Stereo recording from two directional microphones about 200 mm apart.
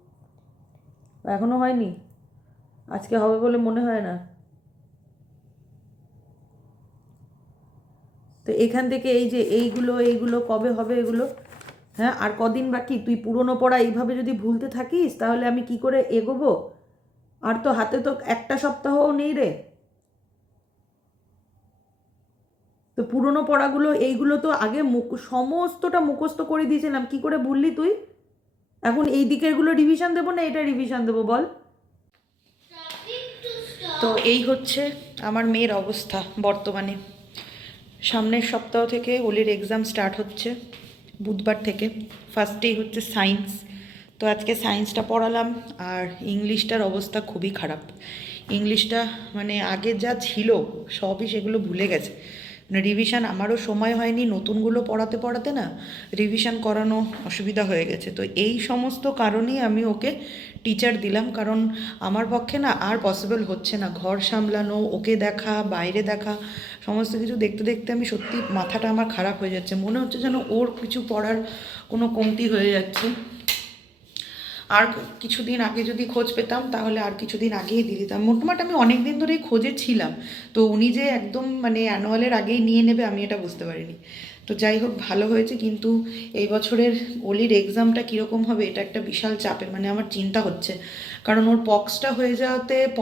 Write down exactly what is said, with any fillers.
এখনো হয়নি? আজকে হবে বলে মনে হয় না। তো এখান থেকে এই যে এইগুলো এইগুলো কবে হবে এগুলো? হ্যাঁ, আর কদিন বাকি? তুই পুরনো পড়া এইভাবে যদি ভুলতে থাকিস তাহলে আমি কি করে এগোবো? আর তো হাতে তো একটা সপ্তাহও নেই রে। তো পুরনো পড়াগুলো এইগুলো তো আগে মুখ সমস্তটা মুখস্থ করে দিয়েছিলাম, কি করে ভুললি তুই? এখন এই দিকেরগুলো রিভিশন দেবো না এটা রিভিশন দেবো বল? তো এই হচ্ছে আমার মেয়ের অবস্থা বর্তমানে। সামনের সপ্তাহ থেকে ওলির এক্সাম স্টার্ট হচ্ছে, বুধবার থেকে। ফার্স্টেই হচ্ছে সায়েন্স। তো আজকে সায়েন্সটা পড়ালাম, আর ইংলিশটার অবস্থা খুবই খারাপ। ইংলিশটা মানে আগে যা ছিল সবই সেগুলো ভুলে গেছে। মানে রিভিশন আমারও সময় হয়নি, নতুনগুলো পড়াতে পড়াতে না রিভিশন করানো অসুবিধা হয়ে গেছে। তো এই সমস্ত কারণেই আমি ওকে টিচার দিলাম, কারণ আমার পক্ষে না আর পসিবল হচ্ছে না। ঘর সামলানো, ওকে দেখা, বাইরে দেখা, সমস্ত কিছু দেখতে দেখতে আমি সত্যি মাথাটা আমার খারাপ হয়ে যাচ্ছে। মনে হচ্ছে যেন ওর কিছু পড়ার কোনো কমতি হয়ে যাচ্ছে। আর কিছুদিন আগে যদি খোঁজ পেতাম তাহলে আর কিছুদিন আগেই দিয়ে দিতাম। মোটামুটি আমি অনেক দিন ধরেই খোঁজে ছিলাম, তো উনি যে একদম মানে অ্যানুয়ালের আগেই নিয়ে নেবে আমি এটা বুঝতে পারিনি। তো যাই হোক, ভালো হয়েছে। কিন্তু এই বছরের ওলির এক্সামটা কীরকম হবে এটা একটা বিশাল চাপের, মানে আমার চিন্তা হচ্ছে। কারণ ওর পক্সটা হয়ে যাওয়াতে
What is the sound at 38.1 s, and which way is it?
Speech, 20° left (ahead or behind).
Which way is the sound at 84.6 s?
Centre (ahead or behind).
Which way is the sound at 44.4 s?
Centre (ahead or behind).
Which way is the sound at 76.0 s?
10° left (ahead or behind).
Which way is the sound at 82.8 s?
Centre (ahead or behind).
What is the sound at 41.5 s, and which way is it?
A woman's voice, centre (ahead or behind).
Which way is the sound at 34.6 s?
20° left (ahead or behind).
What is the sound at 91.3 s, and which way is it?
Speech, 10° left (ahead or behind).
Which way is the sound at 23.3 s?
Centre (ahead or behind).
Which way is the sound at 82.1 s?
10° left (ahead or behind).